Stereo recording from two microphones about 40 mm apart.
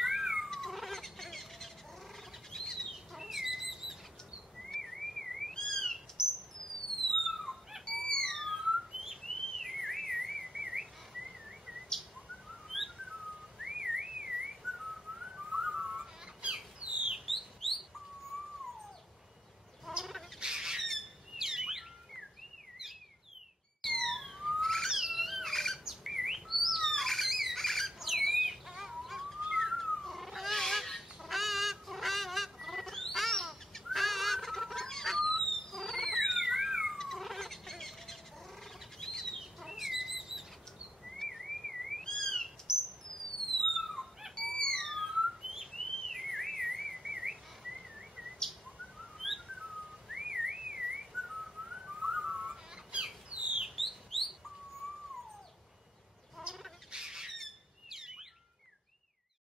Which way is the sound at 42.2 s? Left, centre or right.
Centre.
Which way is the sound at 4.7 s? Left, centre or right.
Centre.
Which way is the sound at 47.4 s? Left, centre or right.
Centre.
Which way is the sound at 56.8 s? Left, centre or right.
Centre.